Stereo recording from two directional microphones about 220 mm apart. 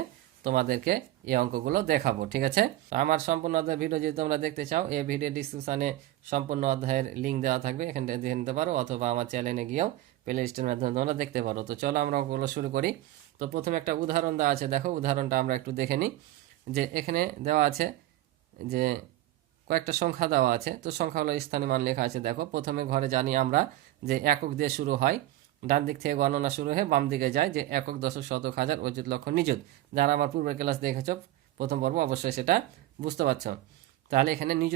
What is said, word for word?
তোমাদেরকে এই অঙ্কগুলো দেখাবো, ঠিক আছে। তো আমার সম্পূর্ণ অধ্যায় ভিডিও যদি তোমরা দেখতে চাও, এই ভিডিও ডিসক্রিপশনে সম্পূর্ণ অধ্যায়ের লিঙ্ক দেওয়া থাকবে, এখান থেকে দেখে নিতে পারো, অথবা আমার চ্যানেলে গিয়েও প্লে লিস্টের মাধ্যমে তোমরা দেখতে পারো। তো চলো আমরা অঙ্কগুলো শুরু করি। তো প্রথমে একটা উদাহরণ দেওয়া আছে, দেখো উদাহরণটা আমরা একটু দেখে নিই। যে এখানে দেওয়া আছে যে কয়েকটা সংখ্যা দেওয়া আছে, তো সংখ্যাগুলো স্থানীয় মান লেখা আছে। দেখো প্রথমে ঘরে জানি আমরা যে একক দিয়ে শুরু হয়, ডান দিক থেকে গণনা শুরু হয়ে বাম দিকে যায়, যে একক, দশক, শতক, হাজার, অযুত, লক্ষ, নিযুত। যারা আমার পূর্বের ক্লাস দেখেছো প্রথম পর্ব অবশ্যই সেটা বুঝতে পারছো। তাহলে এখানে নিযুত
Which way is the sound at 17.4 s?
40° right (ahead or behind).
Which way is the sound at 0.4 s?
40° right (ahead or behind).